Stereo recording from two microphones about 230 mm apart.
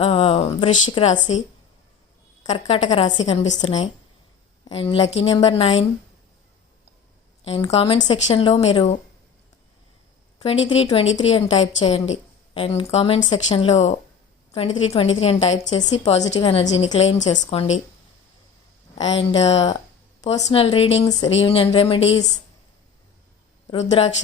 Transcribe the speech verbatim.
వృశ్చిక రాశి, కర్కాటక రాశి కనిపిస్తున్నాయి. And lucky number nine. And comment సెక్షన్లో మీరు ట్వంటీ త్రీ ట్వంటీ త్రీ అని టైప్ చేయండి. అండ్ కామెంట్ సెక్షన్లో ట్వంటీ త్రీ ట్వంటీ త్రీ అని టైప్ చేసి పాజిటివ్ ఎనర్జీని క్లెయిమ్ చేసుకోండి. And personal readings, reunion remedies, rudraksha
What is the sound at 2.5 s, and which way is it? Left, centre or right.
A woman's voice, left.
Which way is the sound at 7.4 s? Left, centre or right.
Left.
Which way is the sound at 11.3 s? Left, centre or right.
Left.